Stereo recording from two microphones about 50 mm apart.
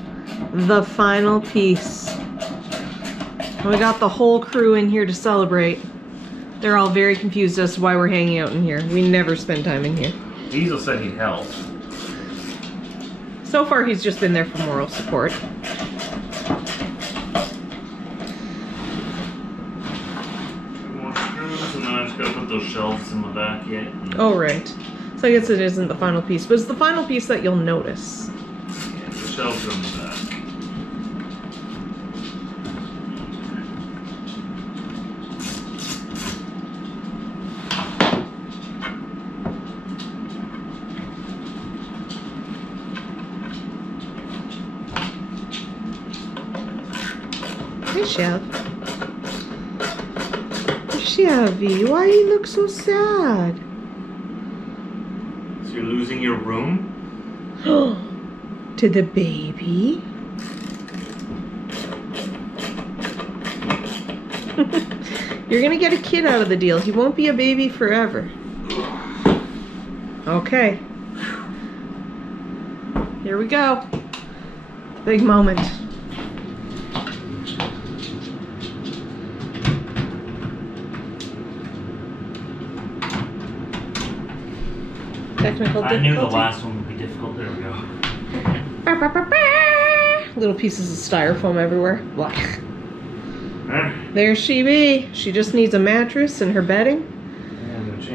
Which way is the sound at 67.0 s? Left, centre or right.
Centre.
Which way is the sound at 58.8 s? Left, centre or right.
Left.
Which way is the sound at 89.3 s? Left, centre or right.
Centre.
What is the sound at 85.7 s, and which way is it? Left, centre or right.
Speech, left.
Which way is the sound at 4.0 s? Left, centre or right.
Centre.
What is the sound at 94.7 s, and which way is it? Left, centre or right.
A woman's voice, centre.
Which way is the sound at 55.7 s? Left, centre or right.
Left.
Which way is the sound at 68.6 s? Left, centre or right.
Left.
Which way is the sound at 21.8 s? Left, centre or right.
Left.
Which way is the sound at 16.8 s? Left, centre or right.
Left.